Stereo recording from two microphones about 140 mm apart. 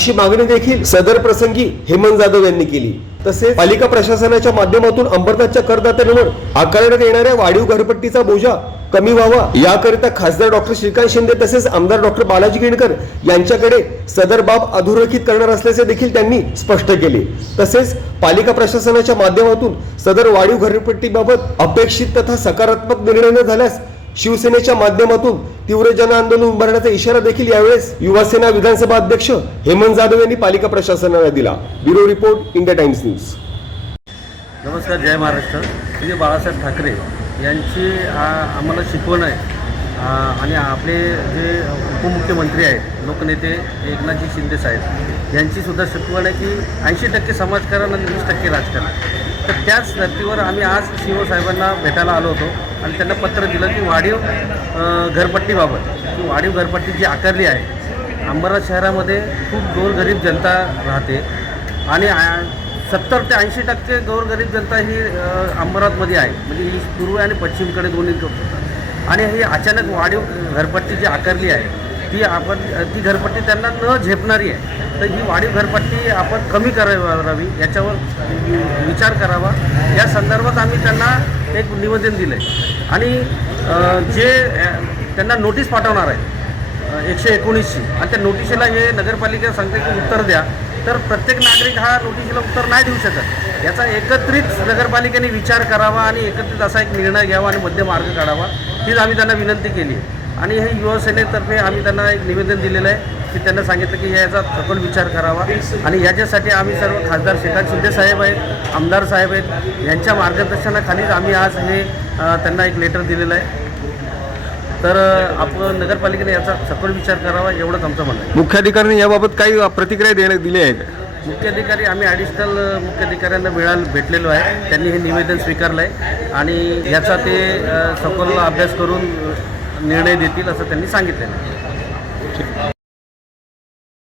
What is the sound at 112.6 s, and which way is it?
A man's voice, 15° right (ahead or behind).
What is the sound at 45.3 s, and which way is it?
A man's voice, 15° right (ahead or behind).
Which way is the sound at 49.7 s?
5° right (ahead or behind).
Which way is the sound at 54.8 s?
10° right (ahead or behind).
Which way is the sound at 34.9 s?
20° right (ahead or behind).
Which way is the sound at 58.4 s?
5° right (ahead or behind).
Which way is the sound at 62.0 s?
20° right (ahead or behind).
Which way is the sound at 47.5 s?
5° right (ahead or behind).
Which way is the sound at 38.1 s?
15° right (ahead or behind).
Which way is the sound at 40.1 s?
20° right (ahead or behind).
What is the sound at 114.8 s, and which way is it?
A man's voice, 10° right (ahead or behind).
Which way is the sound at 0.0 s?
25° left (ahead or behind).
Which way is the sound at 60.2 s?
10° right (ahead or behind).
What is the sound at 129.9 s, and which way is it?
A man's voice, 15° right (ahead or behind).